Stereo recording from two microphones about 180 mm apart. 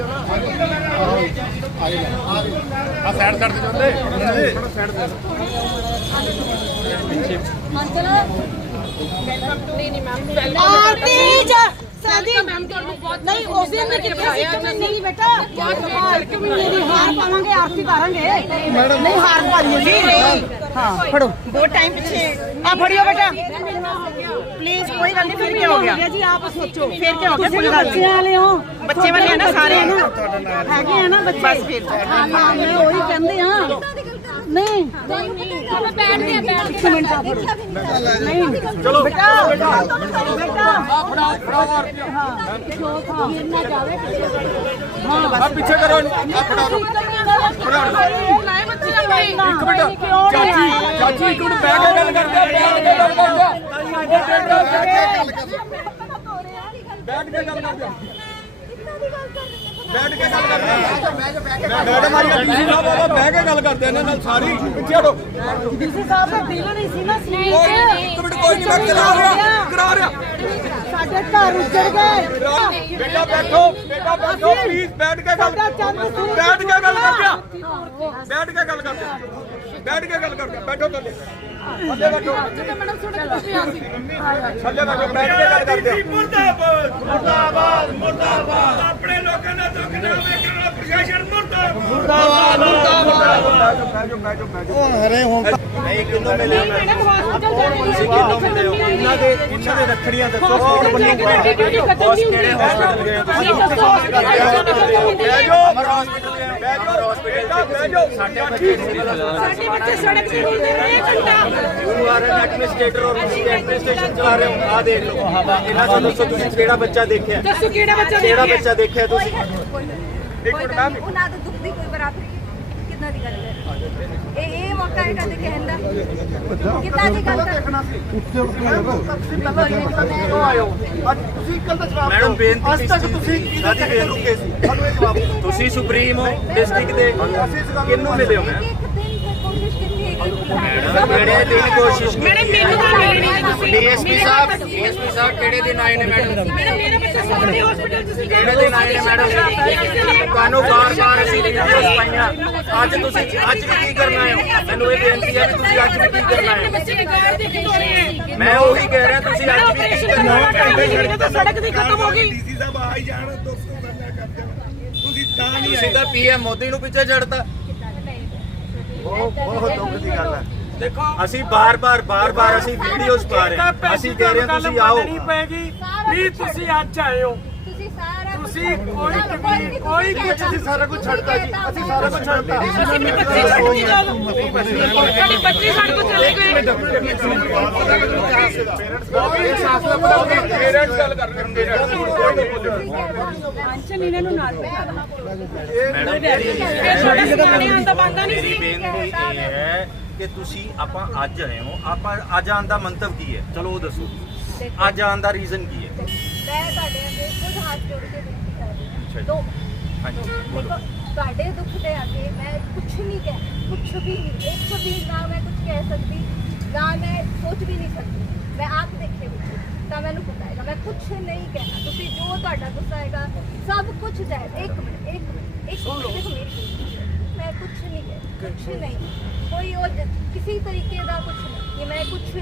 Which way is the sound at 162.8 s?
65° right (ahead or behind).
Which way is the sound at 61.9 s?
20° left (ahead or behind).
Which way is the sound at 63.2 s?
25° left (ahead or behind).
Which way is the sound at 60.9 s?
25° right (ahead or behind).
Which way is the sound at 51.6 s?
20° left (ahead or behind).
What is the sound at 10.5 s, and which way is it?
A child's voice, 30° right (ahead or behind).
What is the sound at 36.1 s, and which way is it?
Speech, 30° left (ahead or behind).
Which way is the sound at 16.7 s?
30° right (ahead or behind).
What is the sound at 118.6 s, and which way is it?
Speech, 20° right (ahead or behind).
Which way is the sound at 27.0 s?
5° right (ahead or behind).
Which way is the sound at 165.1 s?
65° right (ahead or behind).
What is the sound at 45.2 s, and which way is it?
Speech, 20° right (ahead or behind).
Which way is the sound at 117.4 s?
35° left (ahead or behind).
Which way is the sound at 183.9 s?
30° left (ahead or behind).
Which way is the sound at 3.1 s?
25° right (ahead or behind).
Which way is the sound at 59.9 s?
25° left (ahead or behind).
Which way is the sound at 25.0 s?
15° right (ahead or behind).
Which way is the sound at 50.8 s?
25° left (ahead or behind).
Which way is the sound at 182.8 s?
50° left (ahead or behind).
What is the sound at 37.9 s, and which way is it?
Speech, 65° left (ahead or behind).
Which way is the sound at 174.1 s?
20° right (ahead or behind).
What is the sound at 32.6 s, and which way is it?
Speech, 20° left (ahead or behind).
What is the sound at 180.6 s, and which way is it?
Speech, 25° right (ahead or behind).